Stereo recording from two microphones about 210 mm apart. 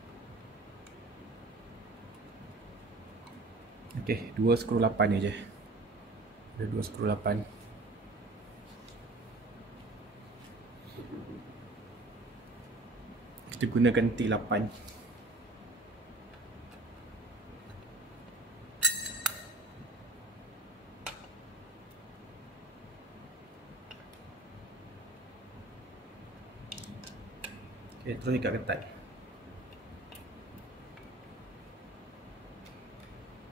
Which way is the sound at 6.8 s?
45° right (ahead or behind).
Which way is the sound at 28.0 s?
55° right (ahead or behind).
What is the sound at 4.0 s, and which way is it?
Speech, 45° right (ahead or behind).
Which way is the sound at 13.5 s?
60° right (ahead or behind).